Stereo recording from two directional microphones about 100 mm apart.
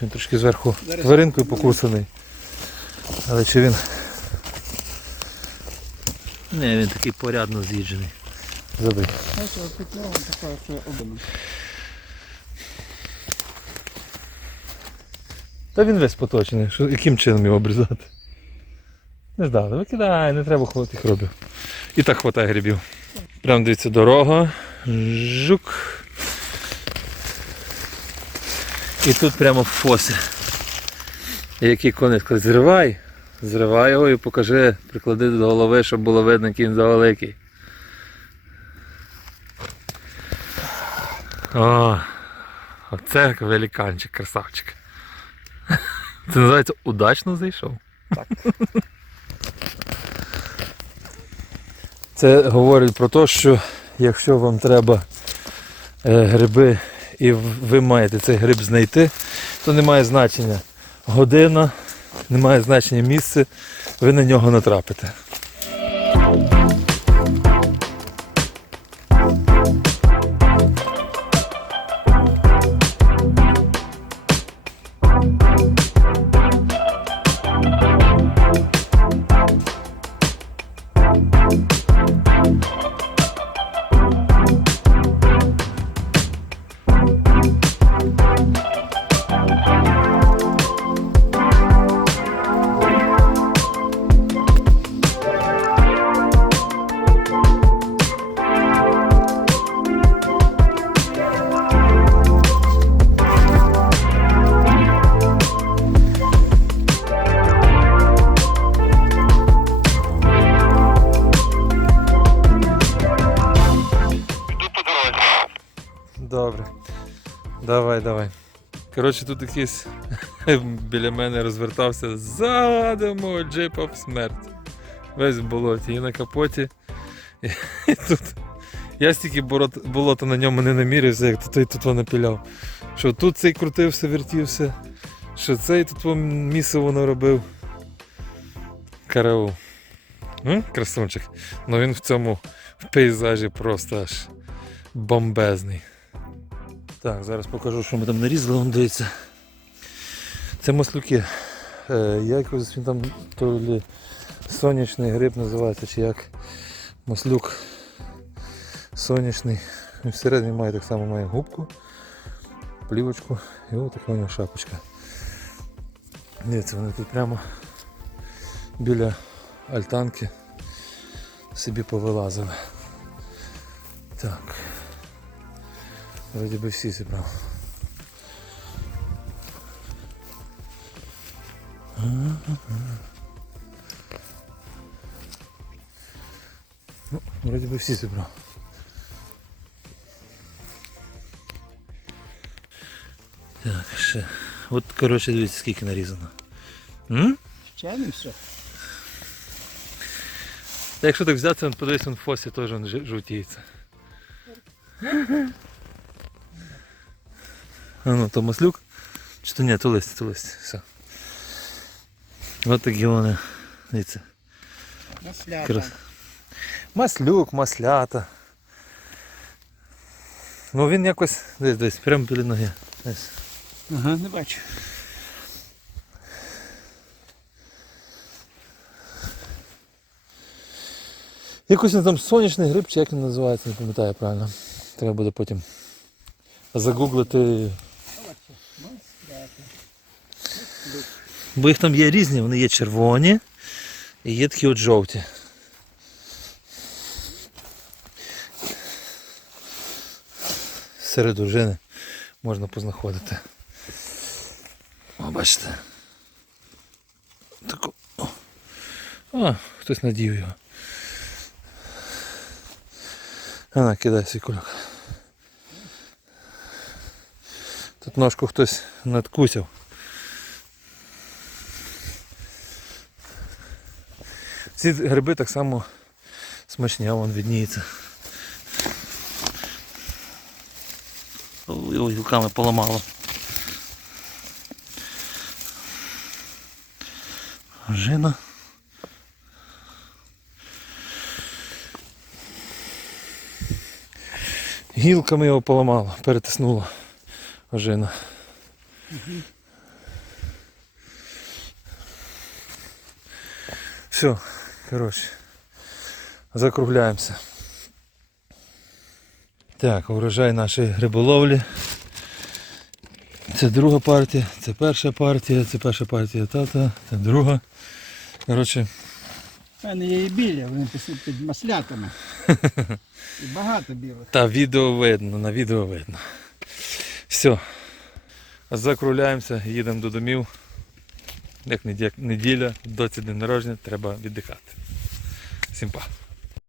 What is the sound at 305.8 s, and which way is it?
Snort, 35° right (ahead or behind).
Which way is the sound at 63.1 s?
Centre (ahead or behind).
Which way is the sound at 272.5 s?
25° right (ahead or behind).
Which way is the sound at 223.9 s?
30° right (ahead or behind).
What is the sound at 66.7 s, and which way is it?
Music, centre (ahead or behind).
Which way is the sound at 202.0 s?
10° right (ahead or behind).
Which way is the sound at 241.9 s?
35° right (ahead or behind).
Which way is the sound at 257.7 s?
35° right (ahead or behind).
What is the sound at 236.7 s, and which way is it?
Speech, 60° right (ahead or behind).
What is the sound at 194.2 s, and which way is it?
Speech, 20° right (ahead or behind).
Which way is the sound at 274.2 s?
25° right (ahead or behind).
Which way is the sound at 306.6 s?
30° right (ahead or behind).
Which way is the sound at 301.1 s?
30° right (ahead or behind).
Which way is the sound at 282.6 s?
20° right (ahead or behind).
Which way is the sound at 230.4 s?
45° right (ahead or behind).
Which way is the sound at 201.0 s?
10° right (ahead or behind).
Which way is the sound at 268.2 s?
35° right (ahead or behind).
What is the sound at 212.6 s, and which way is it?
Speech, 20° right (ahead or behind).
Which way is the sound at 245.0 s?
40° right (ahead or behind).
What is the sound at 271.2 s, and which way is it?
Hiss, 20° right (ahead or behind).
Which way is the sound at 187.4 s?
25° right (ahead or behind).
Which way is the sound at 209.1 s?
25° right (ahead or behind).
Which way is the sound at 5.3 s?
30° right (ahead or behind).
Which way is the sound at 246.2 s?
35° right (ahead or behind).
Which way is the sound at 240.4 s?
35° right (ahead or behind).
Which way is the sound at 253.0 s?
5° right (ahead or behind).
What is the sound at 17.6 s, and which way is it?
Speech, 10° left (ahead or behind).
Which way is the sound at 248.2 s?
35° right (ahead or behind).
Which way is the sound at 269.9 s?
20° right (ahead or behind).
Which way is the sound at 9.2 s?
55° right (ahead or behind).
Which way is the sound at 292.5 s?
5° right (ahead or behind).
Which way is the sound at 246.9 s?
55° right (ahead or behind).